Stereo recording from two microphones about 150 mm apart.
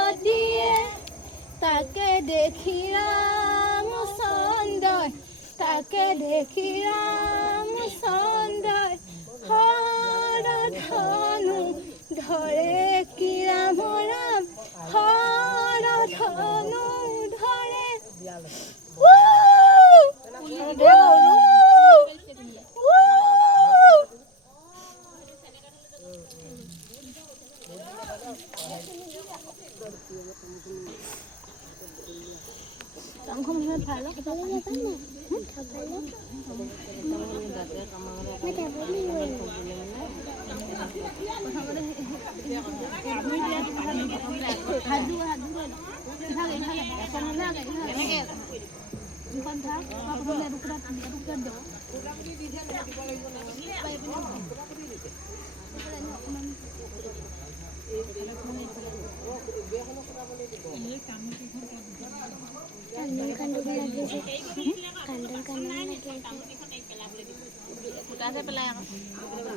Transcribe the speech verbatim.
দিয়ে তাকে দেখি রামচন্দ্র তাকে দেখি রামচন্দ্র হর ধনু ধরে কি রাম রাম হর ধনু ধরে কান্দন কান্দন লাগে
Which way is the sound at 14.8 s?
50° left (ahead or behind).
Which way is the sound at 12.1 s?
50° left (ahead or behind).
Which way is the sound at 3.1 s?
35° left (ahead or behind).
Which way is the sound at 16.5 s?
45° left (ahead or behind).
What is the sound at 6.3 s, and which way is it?
Speech, 50° left (ahead or behind).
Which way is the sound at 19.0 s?
50° left (ahead or behind).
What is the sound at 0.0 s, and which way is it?
Child singing, 35° left (ahead or behind).